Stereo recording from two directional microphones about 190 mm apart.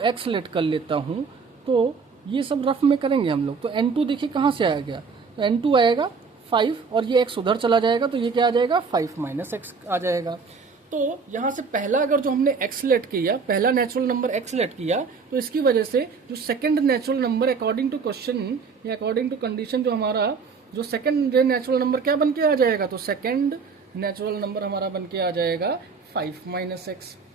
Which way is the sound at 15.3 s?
50° right (ahead or behind).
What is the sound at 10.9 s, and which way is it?
A woman's voice, 40° right (ahead or behind).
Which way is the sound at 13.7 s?
50° right (ahead or behind).